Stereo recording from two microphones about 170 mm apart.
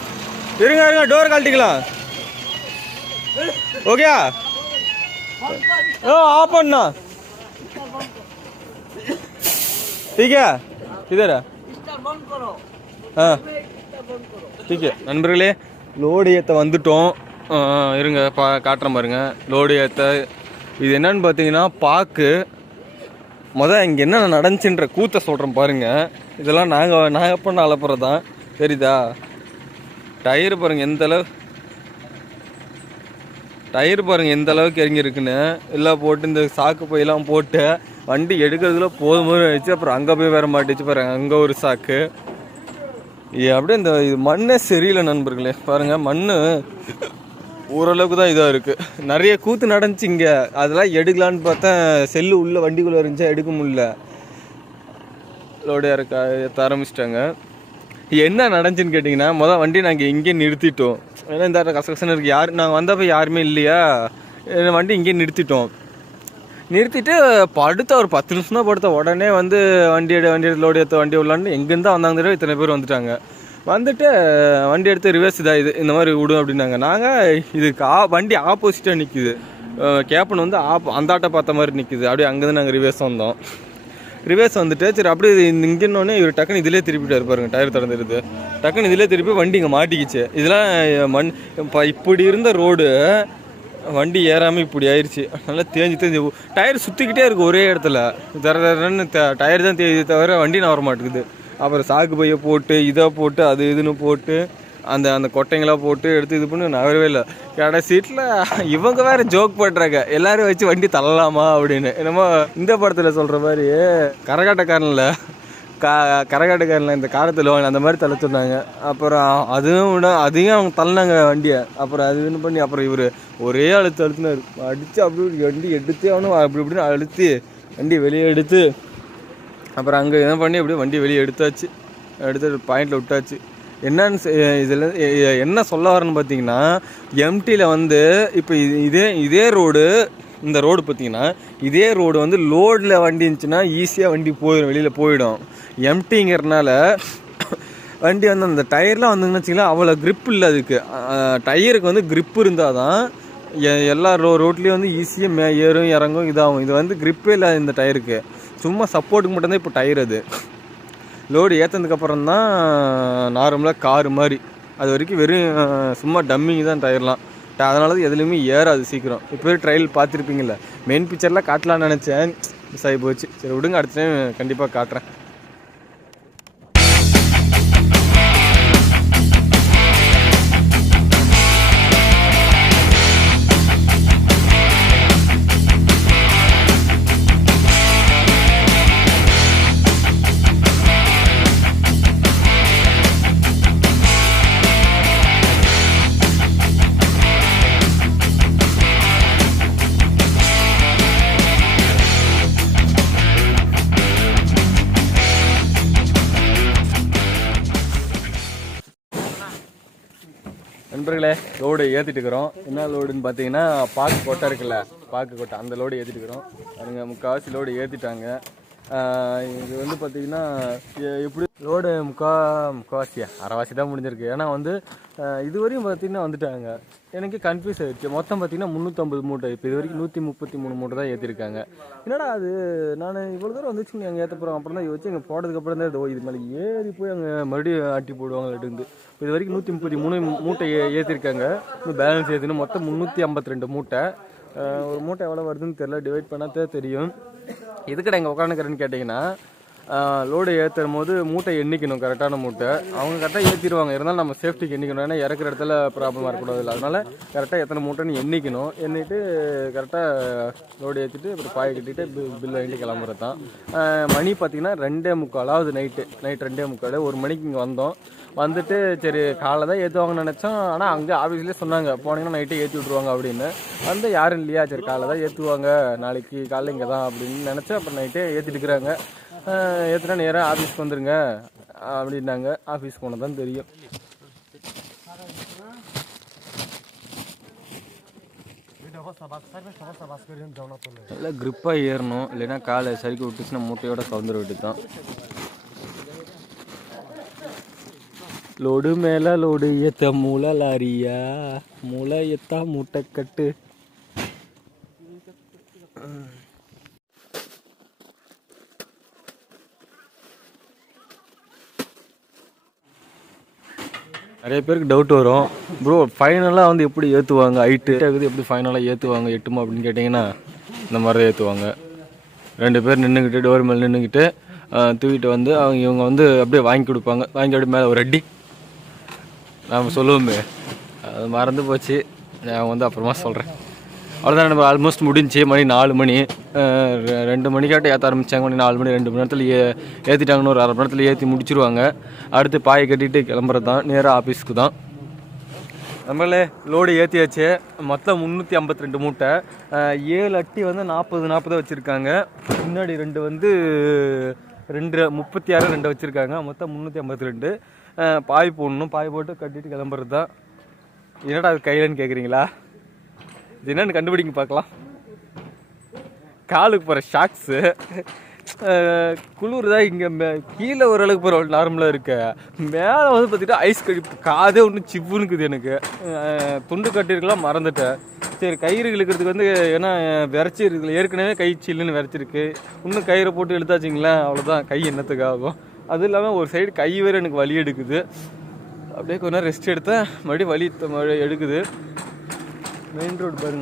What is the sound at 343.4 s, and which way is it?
Speech, 15° left (ahead or behind).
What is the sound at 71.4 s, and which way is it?
Speech, 25° left (ahead or behind).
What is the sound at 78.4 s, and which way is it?
Speech, 15° right (ahead or behind).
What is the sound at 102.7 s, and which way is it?
Speech, 10° left (ahead or behind).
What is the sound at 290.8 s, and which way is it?
Speech, 5° right (ahead or behind).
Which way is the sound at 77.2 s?
Centre (ahead or behind).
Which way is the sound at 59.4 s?
Centre (ahead or behind).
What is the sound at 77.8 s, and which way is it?
Speech, 15° left (ahead or behind).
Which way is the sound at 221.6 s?
15° left (ahead or behind).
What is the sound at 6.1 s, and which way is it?
A man's voice, 35° left (ahead or behind).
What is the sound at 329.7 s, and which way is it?
Speech, centre (ahead or behind).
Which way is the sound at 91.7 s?
5° right (ahead or behind).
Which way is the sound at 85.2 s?
10° left (ahead or behind).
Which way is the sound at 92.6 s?
10° right (ahead or behind).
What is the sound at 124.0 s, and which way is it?
Speech, 15° right (ahead or behind).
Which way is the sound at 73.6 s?
15° right (ahead or behind).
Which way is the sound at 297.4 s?
5° right (ahead or behind).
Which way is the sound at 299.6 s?
20° left (ahead or behind).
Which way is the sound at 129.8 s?
20° left (ahead or behind).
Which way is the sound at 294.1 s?
15° left (ahead or behind).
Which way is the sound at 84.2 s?
5° left (ahead or behind).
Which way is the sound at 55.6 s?
Centre (ahead or behind).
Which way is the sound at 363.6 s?
10° right (ahead or behind).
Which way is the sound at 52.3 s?
15° right (ahead or behind).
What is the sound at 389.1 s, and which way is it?
Speech, centre (ahead or behind).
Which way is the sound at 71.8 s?
Centre (ahead or behind).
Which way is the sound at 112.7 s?
20° left (ahead or behind).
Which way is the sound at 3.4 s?
Centre (ahead or behind).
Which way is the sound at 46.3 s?
5° left (ahead or behind).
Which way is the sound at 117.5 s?
10° left (ahead or behind).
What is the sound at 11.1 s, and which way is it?
A man's voice, 35° left (ahead or behind).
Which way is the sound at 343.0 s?
10° right (ahead or behind).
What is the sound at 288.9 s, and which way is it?
Speech, 5° left (ahead or behind).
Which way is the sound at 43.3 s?
5° left (ahead or behind).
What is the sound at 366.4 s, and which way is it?
Speech, 10° right (ahead or behind).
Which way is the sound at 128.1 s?
35° left (ahead or behind).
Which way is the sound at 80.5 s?
20° right (ahead or behind).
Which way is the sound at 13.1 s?
10° left (ahead or behind).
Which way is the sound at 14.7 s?
10° left (ahead or behind).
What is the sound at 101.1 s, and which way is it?
Speech, 20° right (ahead or behind).